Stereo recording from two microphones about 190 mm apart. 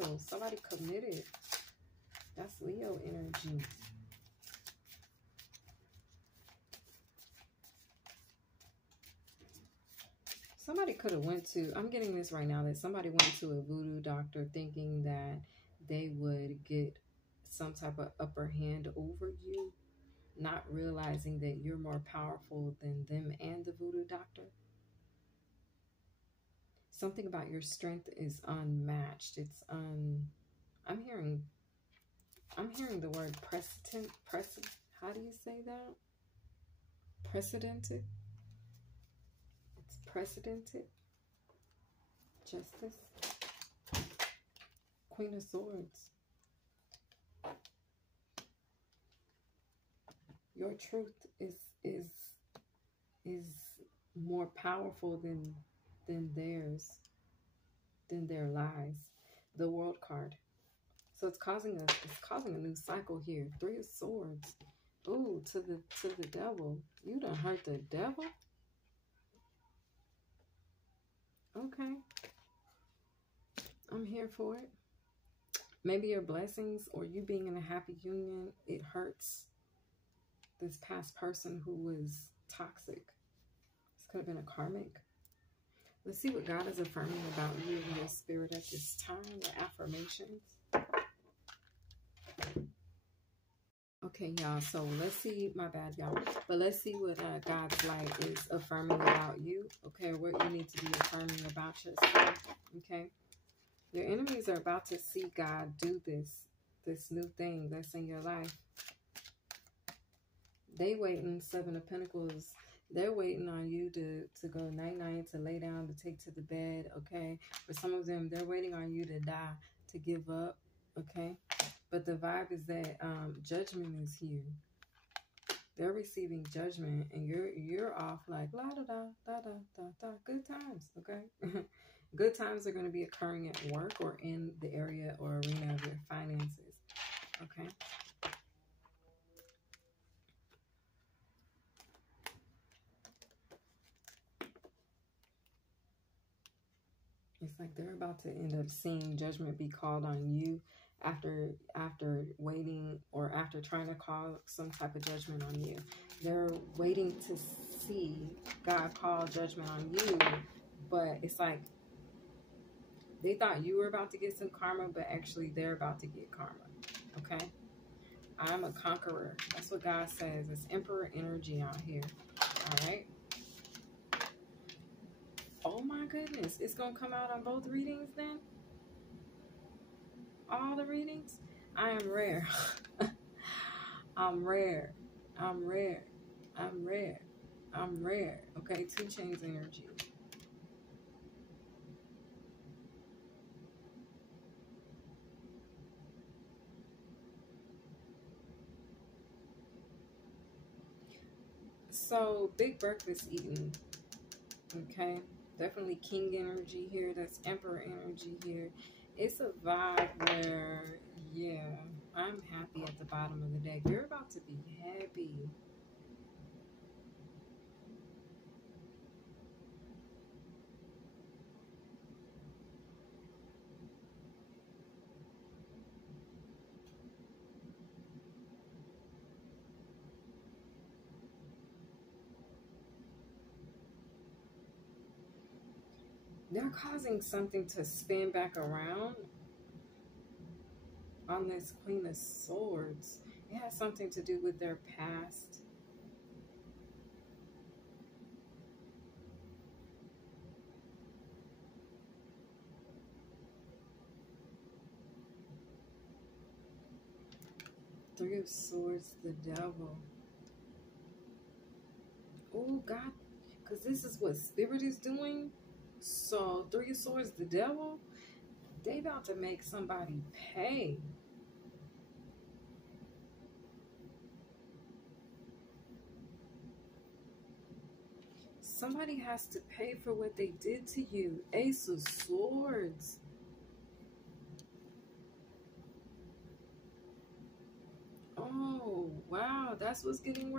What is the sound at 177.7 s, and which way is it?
Speech, 20° right (ahead or behind).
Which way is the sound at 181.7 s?
20° right (ahead or behind).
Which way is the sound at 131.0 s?
15° right (ahead or behind).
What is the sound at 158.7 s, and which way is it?
Speech, 20° right (ahead or behind).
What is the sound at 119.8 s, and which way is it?
Speech, 20° right (ahead or behind).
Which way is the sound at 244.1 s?
20° right (ahead or behind).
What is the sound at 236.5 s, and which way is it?
Speech, 25° right (ahead or behind).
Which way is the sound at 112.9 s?
20° right (ahead or behind).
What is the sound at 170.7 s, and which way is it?
Speech, 25° right (ahead or behind).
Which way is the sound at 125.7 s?
20° right (ahead or behind).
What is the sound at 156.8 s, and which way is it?
Speech, 25° right (ahead or behind).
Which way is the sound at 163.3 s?
20° right (ahead or behind).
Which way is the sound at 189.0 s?
10° right (ahead or behind).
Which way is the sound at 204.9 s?
25° right (ahead or behind).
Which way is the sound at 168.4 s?
20° right (ahead or behind).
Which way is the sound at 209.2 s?
25° right (ahead or behind).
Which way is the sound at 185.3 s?
25° right (ahead or behind).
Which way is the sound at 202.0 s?
20° right (ahead or behind).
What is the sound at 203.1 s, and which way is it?
Speech, centre (ahead or behind).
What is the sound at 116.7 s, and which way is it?
Speech, 20° right (ahead or behind).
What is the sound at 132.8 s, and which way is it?
Speech, 20° right (ahead or behind).